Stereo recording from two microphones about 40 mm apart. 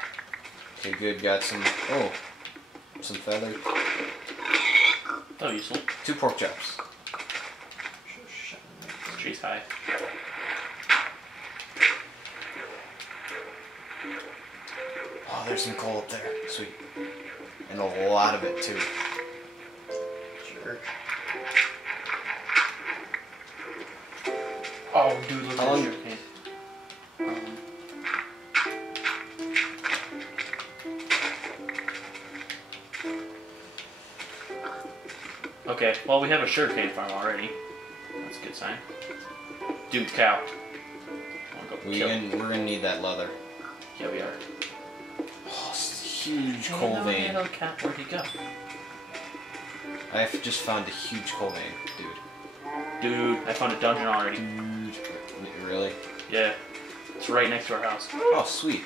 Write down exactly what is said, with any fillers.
Okay, good. Got some. Oh, some feather. Oh, useful. Two pork chops. Tree's high. Oh, there's some coal up there. Sweet. And a lot of it, too. Jerk. Oh, dude, look at your hand. Um. Okay, well, we have a sugarcane farm already. That's a good sign. Doomed cow. Go we gonna, we're gonna need that leather. Yeah, we are. Oh, huge hey, coal no, vein. No, cat. Where'd he go? I've just found a huge coal vein, dude. Dude, I found a dungeon already. Dude. Really? Yeah. It's right next to our house. Oh, sweet.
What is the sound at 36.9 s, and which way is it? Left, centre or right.
Speech, right.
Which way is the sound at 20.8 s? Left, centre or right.
Centre.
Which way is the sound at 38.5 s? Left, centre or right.
Centre.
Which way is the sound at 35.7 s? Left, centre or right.
Centre.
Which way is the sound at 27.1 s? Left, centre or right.
Centre.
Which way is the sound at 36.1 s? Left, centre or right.
Right.